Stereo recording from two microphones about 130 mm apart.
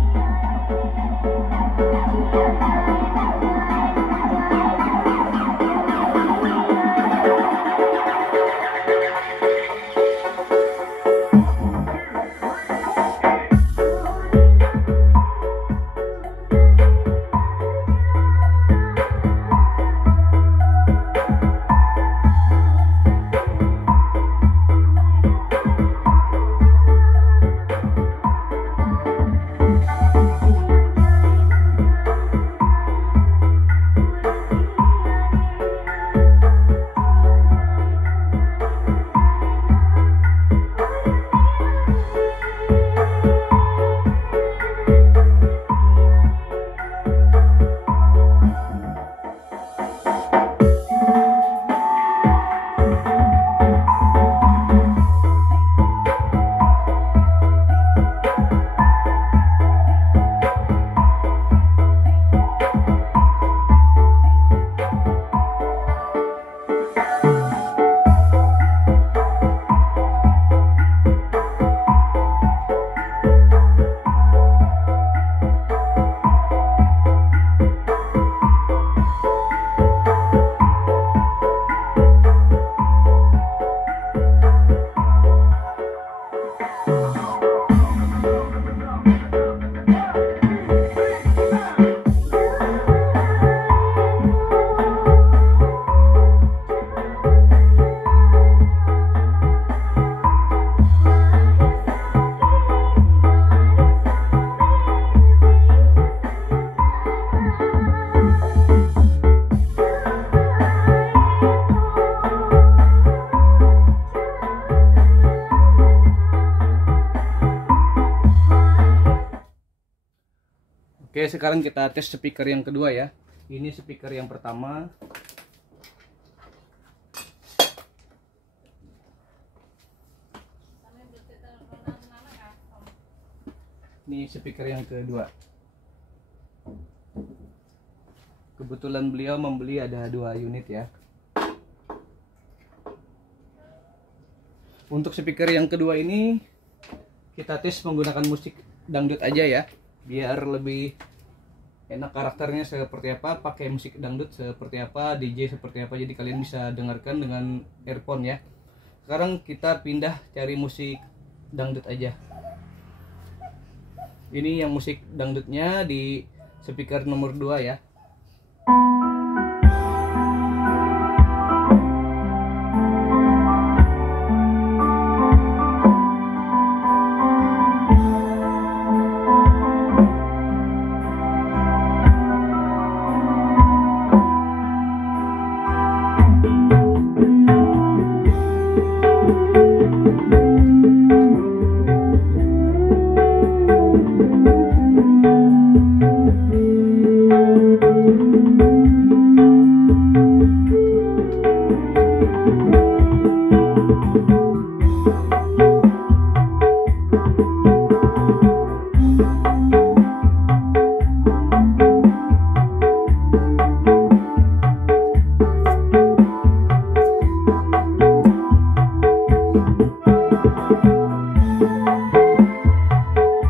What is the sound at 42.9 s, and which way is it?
Music, 10° right (ahead or behind).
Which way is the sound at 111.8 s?
5° right (ahead or behind).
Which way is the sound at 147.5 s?
35° right (ahead or behind).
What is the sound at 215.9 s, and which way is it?
Music, 5° right (ahead or behind).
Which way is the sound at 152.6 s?
35° left (ahead or behind).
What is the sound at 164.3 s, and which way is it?
Speech, 40° left (ahead or behind).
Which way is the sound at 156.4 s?
40° left (ahead or behind).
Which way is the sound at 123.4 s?
10° right (ahead or behind).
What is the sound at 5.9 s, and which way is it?
Ambulance, 10° right (ahead or behind).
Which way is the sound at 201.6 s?
10° right (ahead or behind).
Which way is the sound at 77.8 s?
5° right (ahead or behind).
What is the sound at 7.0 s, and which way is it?
Music, 10° right (ahead or behind).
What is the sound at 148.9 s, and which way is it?
A man's voice, 55° right (ahead or behind).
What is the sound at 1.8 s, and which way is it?
Music, 10° right (ahead or behind).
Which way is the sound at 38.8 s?
10° right (ahead or behind).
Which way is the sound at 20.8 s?
5° right (ahead or behind).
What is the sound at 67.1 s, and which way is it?
Music, 10° right (ahead or behind).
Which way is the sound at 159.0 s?
35° left (ahead or behind).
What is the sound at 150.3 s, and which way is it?
Speech, 10° left (ahead or behind).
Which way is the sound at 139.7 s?
30° right (ahead or behind).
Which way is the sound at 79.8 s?
5° right (ahead or behind).